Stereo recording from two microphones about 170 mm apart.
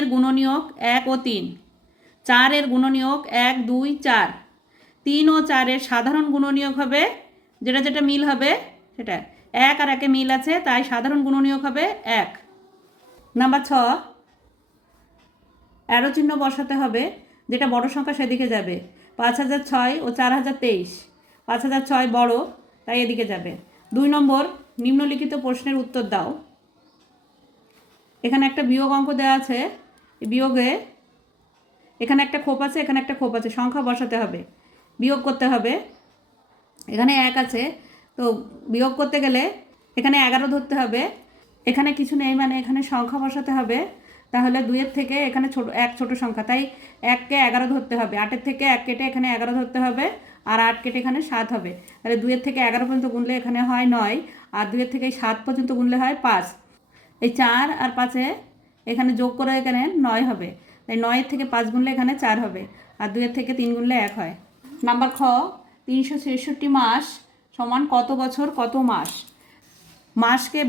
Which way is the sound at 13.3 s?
15° left (ahead or behind).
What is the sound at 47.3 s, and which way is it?
A woman's voice, 15° left (ahead or behind).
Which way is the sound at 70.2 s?
15° left (ahead or behind).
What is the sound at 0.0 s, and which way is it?
A woman's voice, 5° left (ahead or behind).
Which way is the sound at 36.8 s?
15° left (ahead or behind).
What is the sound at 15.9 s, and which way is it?
A woman's voice, 20° left (ahead or behind).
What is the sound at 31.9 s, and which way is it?
Speech, 15° left (ahead or behind).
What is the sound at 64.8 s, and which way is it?
Speech, 10° right (ahead or behind).